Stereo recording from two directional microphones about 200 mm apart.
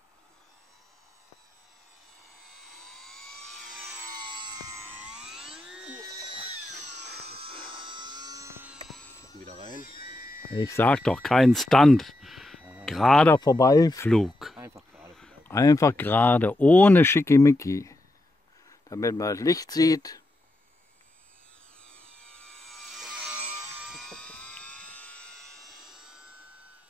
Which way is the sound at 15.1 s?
5° left (ahead or behind).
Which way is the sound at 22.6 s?
Centre (ahead or behind).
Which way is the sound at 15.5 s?
15° left (ahead or behind).